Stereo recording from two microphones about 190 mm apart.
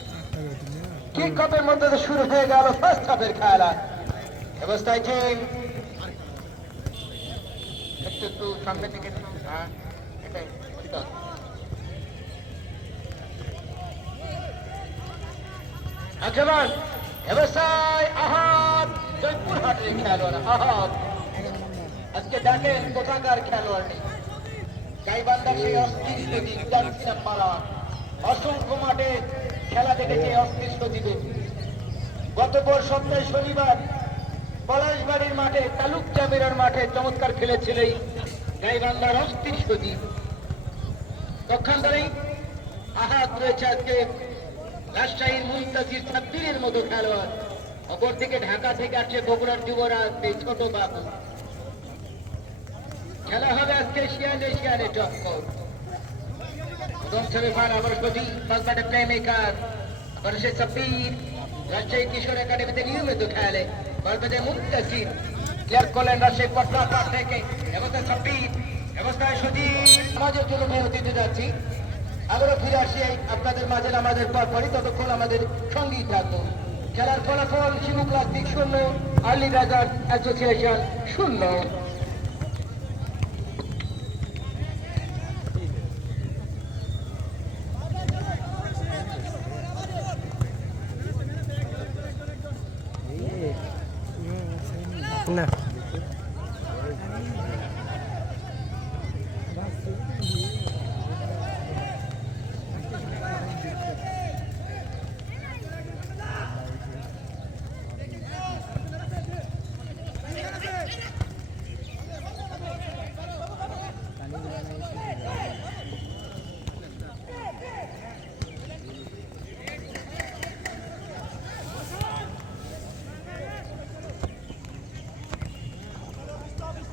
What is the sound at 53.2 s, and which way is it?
A man's voice, 55° left (ahead or behind).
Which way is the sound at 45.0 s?
55° left (ahead or behind).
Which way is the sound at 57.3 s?
45° left (ahead or behind).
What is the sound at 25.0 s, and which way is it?
Speech, 45° right (ahead or behind).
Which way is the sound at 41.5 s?
55° left (ahead or behind).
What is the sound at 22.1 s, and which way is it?
Speech, 35° right (ahead or behind).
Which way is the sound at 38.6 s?
45° left (ahead or behind).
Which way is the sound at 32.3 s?
40° right (ahead or behind).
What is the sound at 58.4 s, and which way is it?
A man's voice, 55° left (ahead or behind).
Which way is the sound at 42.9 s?
55° left (ahead or behind).